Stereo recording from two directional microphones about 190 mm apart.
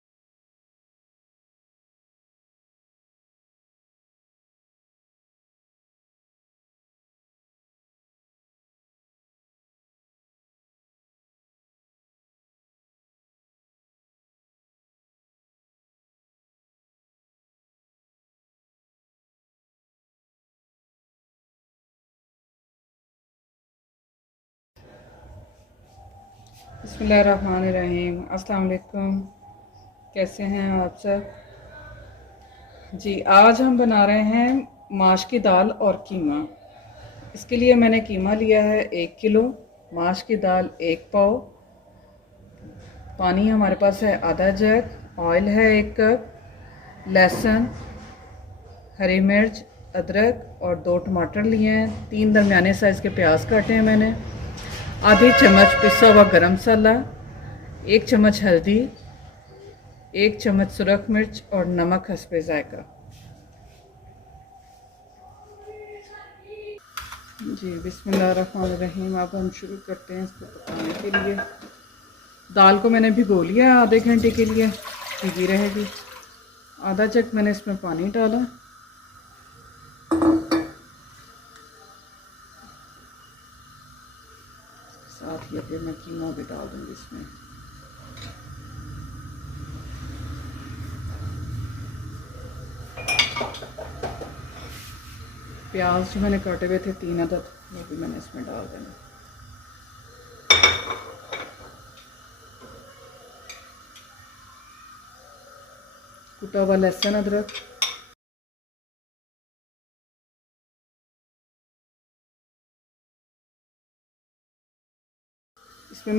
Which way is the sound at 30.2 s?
60° left (ahead or behind).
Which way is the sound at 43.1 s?
55° left (ahead or behind).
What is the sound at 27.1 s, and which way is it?
A woman's voice, 50° left (ahead or behind).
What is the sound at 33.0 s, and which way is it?
A woman's voice, 60° left (ahead or behind).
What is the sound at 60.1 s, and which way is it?
Speech, 55° left (ahead or behind).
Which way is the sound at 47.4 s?
60° left (ahead or behind).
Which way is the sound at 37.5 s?
55° left (ahead or behind).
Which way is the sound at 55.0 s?
50° left (ahead or behind).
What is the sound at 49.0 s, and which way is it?
A woman's voice, 55° left (ahead or behind).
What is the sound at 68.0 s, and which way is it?
Speech, 55° left (ahead or behind).